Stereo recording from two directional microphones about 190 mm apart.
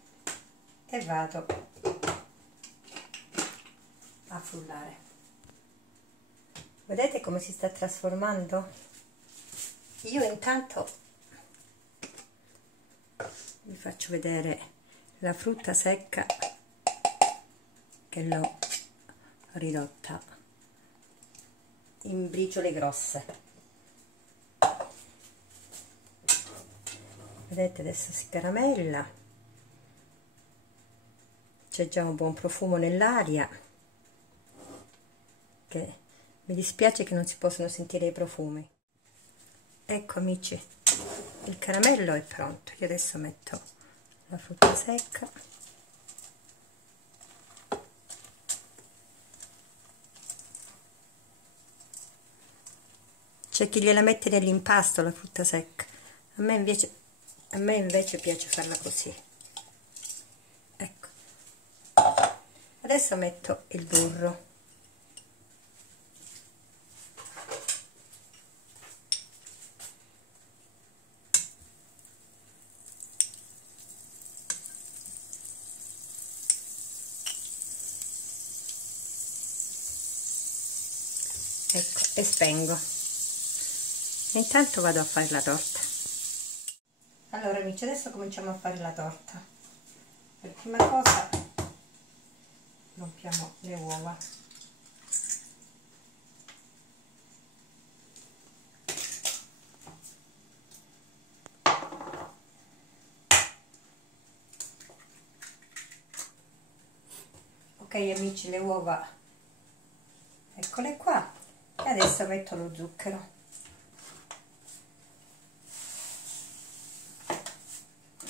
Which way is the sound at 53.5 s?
90° left.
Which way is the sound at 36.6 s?
90° left.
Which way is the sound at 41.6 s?
90° left.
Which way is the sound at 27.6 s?
90° left.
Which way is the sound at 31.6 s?
90° left.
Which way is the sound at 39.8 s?
90° left.